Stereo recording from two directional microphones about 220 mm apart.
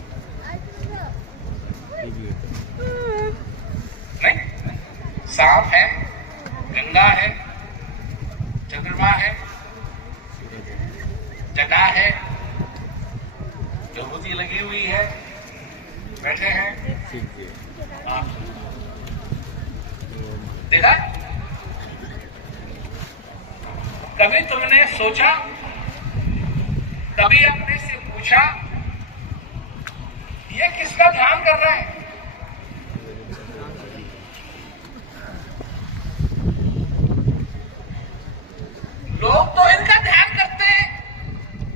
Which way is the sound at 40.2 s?
65° left (ahead or behind).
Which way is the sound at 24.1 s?
30° left (ahead or behind).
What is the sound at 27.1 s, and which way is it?
A man's voice, 35° left (ahead or behind).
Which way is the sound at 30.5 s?
35° left (ahead or behind).